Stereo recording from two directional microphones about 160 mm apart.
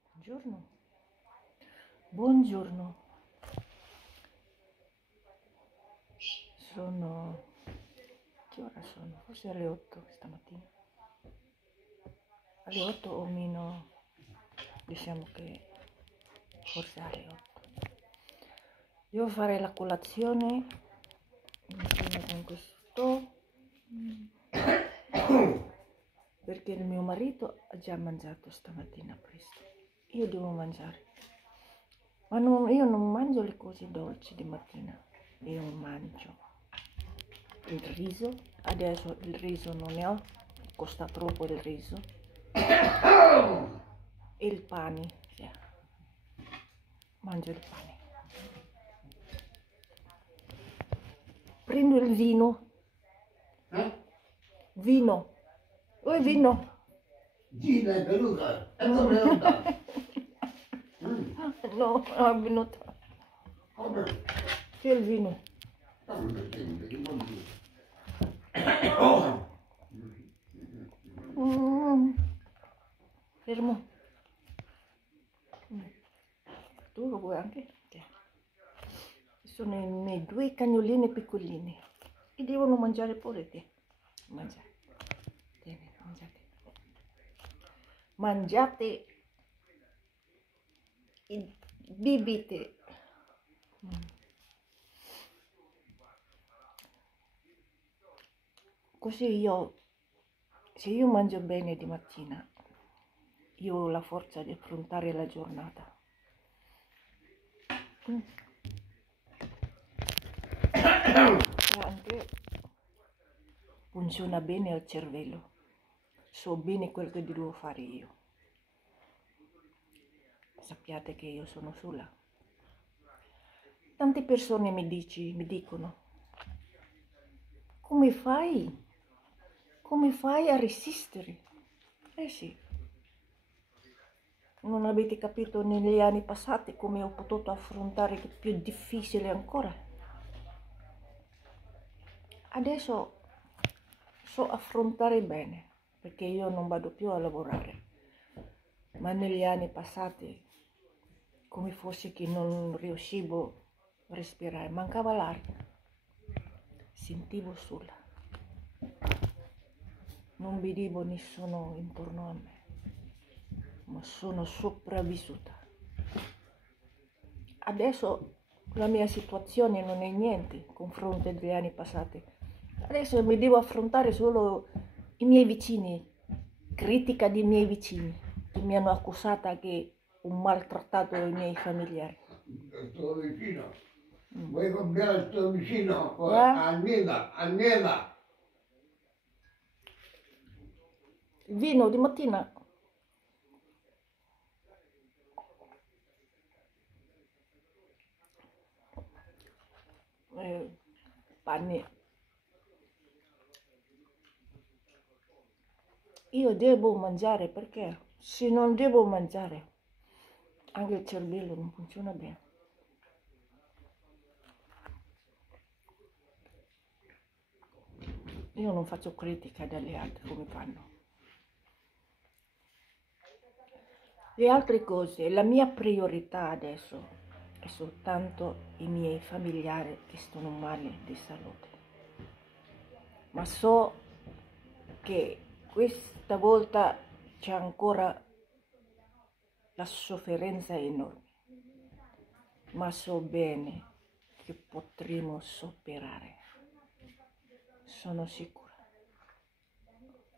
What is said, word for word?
Buongiorno. Buongiorno. Sono... che ora sono? Forse alle otto stamattina. Alle otto o meno, diciamo che forse alle otto. Devo fare la colazione insieme con questo, perché il mio marito ha già mangiato stamattina presto. Io devo mangiare, ma non, io non mangio le cose dolci di mattina. Io mangio il riso. Adesso il riso non ne ho, costa troppo il riso, e il pane, sì. Mangio il pane. Prendo il vino. Vino. Oh, il vino. Gina è venuta. E non è andata. No, è venuta. C'è il vino. Mm. Fermo. Tu lo vuoi anche? Okay. Sono i miei due cagnolini piccolini e devono mangiare pure te. Mangiate. Bene, mangiate. Mangiate e bevete. Mm. Così io, se io mangio bene di mattina, io ho la forza di affrontare la giornata. Mm. E anche funziona bene il cervello. So bene quello che devo fare io. Sappiate che io sono sola. Tante persone mi, dici, mi dicono: come fai? Come fai a resistere? Eh sì. Non avete capito negli anni passati come ho potuto affrontare il più difficile ancora? Adesso so affrontare bene, perché io non vado più a lavorare. Ma negli anni passati, come fosse che non riuscivo a respirare, mancava l'aria. Sentivo sola. Non vedevo nessuno intorno a me, ma sono sopravvissuta. Adesso la mia situazione non è niente a confronto degli anni passati. Adesso mi devo affrontare solo i miei vicini, critica dei miei vicini, che mi hanno accusata che ho maltrattato i miei familiari. Il tuo vicino? Mm. Vuoi comprare il tuo vicino? Eh? Agneta, Agneta. Il vino di mattina. Eh, pane. Io devo mangiare, perché se non devo mangiare anche il cervello non funziona bene. Io non faccio critica dagli altri come fanno. Le altre cose, la mia priorità adesso è soltanto i miei familiari che stanno male di salute. Ma so che questa volta c'è ancora la sofferenza enorme. Ma so bene che potremo superare. Sono sicura.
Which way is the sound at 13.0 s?
10° left (ahead or behind).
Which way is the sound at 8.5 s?
10° left (ahead or behind).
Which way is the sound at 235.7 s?
10° left (ahead or behind).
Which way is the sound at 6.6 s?
10° left (ahead or behind).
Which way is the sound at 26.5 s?
15° left (ahead or behind).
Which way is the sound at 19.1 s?
15° left (ahead or behind).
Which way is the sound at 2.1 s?
15° left (ahead or behind).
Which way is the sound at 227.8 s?
5° left (ahead or behind).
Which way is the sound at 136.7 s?
5° left (ahead or behind).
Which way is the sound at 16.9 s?
10° left (ahead or behind).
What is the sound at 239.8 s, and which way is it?
Speech, 10° left (ahead or behind).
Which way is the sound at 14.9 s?
10° left (ahead or behind).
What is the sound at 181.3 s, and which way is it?
A woman's voice, centre (ahead or behind).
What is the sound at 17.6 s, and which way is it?
Bouncing, 10° left (ahead or behind).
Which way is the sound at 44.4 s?
15° left (ahead or behind).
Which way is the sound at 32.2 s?
15° left (ahead or behind).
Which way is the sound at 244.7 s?
10° left (ahead or behind).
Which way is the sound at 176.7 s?
10° left (ahead or behind).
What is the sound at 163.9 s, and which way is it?
Speech, 15° left (ahead or behind).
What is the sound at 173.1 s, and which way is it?
A woman's voice, 10° left (ahead or behind).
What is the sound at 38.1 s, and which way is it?
Speech, 10° left (ahead or behind).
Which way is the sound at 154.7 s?
10° left (ahead or behind).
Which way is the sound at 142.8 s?
Centre (ahead or behind).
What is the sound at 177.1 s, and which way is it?
Speech, 10° left (ahead or behind).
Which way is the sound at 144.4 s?
10° left (ahead or behind).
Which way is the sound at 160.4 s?
10° left (ahead or behind).